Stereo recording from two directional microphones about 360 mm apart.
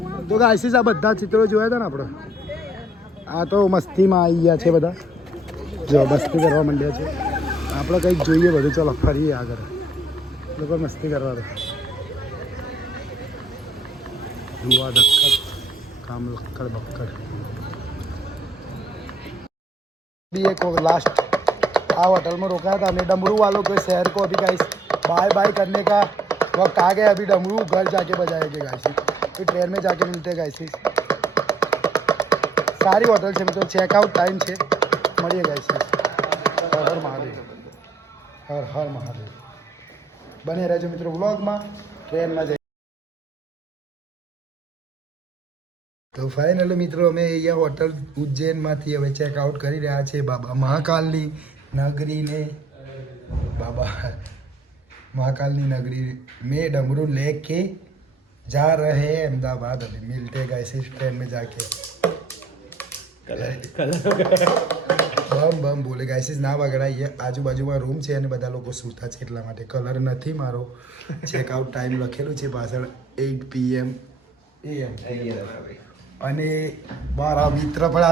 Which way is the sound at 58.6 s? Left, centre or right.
Centre.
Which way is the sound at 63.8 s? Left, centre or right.
Centre.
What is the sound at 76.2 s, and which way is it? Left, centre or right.
A man's voice, centre.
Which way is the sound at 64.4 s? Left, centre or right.
Centre.